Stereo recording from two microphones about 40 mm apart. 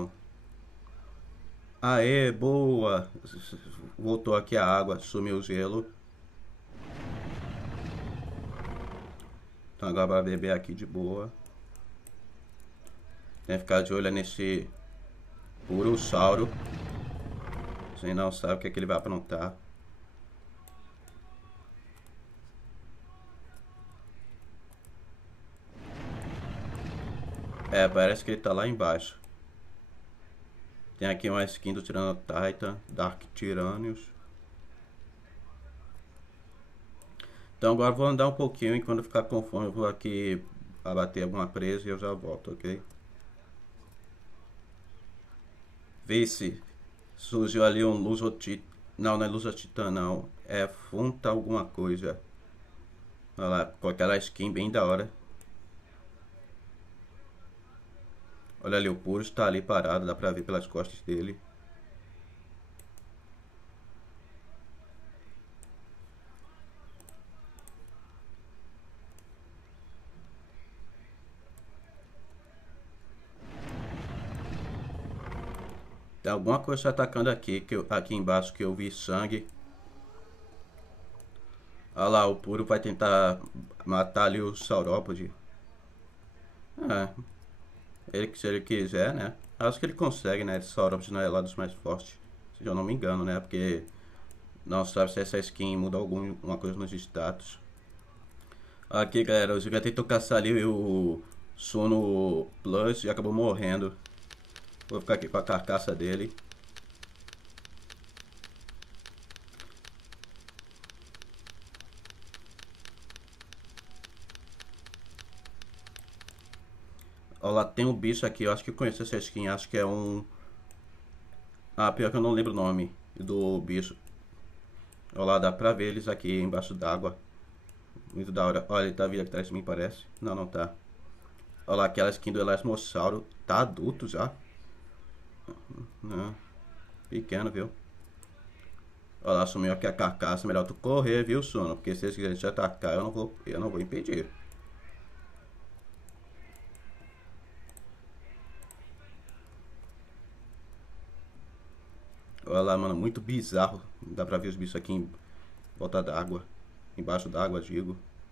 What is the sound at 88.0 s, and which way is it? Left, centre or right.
Speech, centre.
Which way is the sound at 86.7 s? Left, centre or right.
Centre.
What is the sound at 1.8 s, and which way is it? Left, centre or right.
Speech, centre.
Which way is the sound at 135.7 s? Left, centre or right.
Centre.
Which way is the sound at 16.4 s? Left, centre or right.
Centre.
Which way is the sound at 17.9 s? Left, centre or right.
Centre.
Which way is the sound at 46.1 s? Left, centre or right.
Centre.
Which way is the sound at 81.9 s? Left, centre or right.
Centre.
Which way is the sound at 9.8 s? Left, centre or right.
Centre.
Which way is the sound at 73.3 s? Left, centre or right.
Centre.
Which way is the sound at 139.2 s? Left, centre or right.
Left.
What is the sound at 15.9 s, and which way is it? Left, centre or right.
Speech, centre.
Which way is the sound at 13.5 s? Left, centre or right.
Centre.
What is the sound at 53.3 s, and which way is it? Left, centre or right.
Speech, centre.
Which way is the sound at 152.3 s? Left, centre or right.
Centre.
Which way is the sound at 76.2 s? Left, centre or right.
Centre.